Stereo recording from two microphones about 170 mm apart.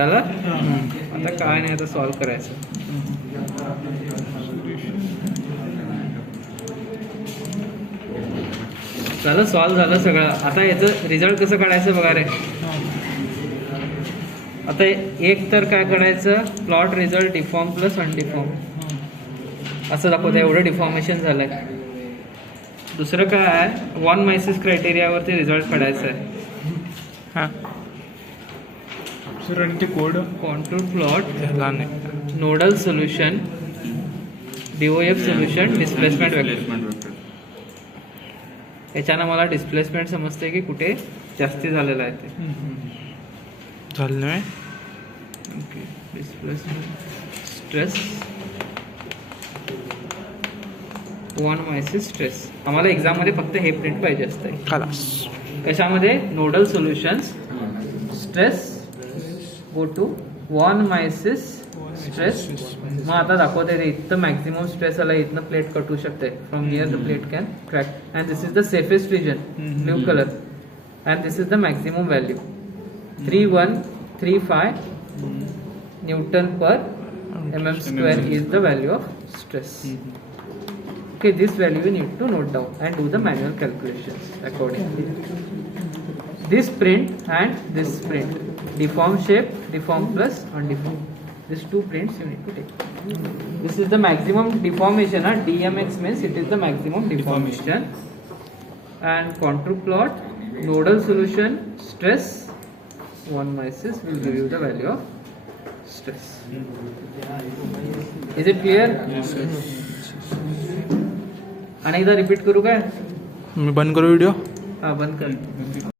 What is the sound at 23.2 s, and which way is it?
Speech, 60° right (ahead or behind).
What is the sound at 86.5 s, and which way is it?
Speech, 90° right.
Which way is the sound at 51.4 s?
65° right (ahead or behind).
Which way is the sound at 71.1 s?
90° right.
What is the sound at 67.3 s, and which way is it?
Speech, 90° right.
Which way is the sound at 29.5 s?
45° left (ahead or behind).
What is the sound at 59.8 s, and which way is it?
Speech, 90° right.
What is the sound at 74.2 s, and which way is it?
Speech, 90° right.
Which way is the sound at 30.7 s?
60° right (ahead or behind).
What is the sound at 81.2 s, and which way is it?
Speech, 90° right.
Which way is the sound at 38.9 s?
60° right (ahead or behind).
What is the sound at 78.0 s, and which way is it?
Speech, 85° right.